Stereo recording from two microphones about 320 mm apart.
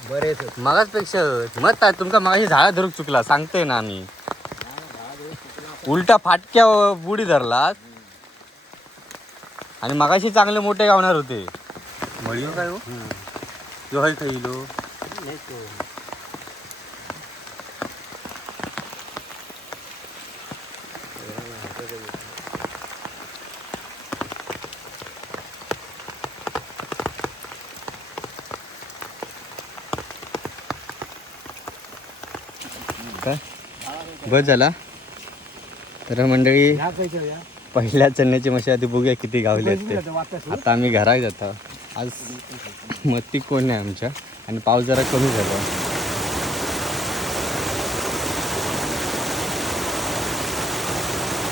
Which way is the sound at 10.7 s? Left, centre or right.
Centre.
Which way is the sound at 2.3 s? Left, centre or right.
Centre.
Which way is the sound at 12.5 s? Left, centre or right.
Centre.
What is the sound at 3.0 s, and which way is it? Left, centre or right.
Speech, centre.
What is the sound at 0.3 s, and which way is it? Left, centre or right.
Speech, centre.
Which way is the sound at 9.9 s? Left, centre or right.
Centre.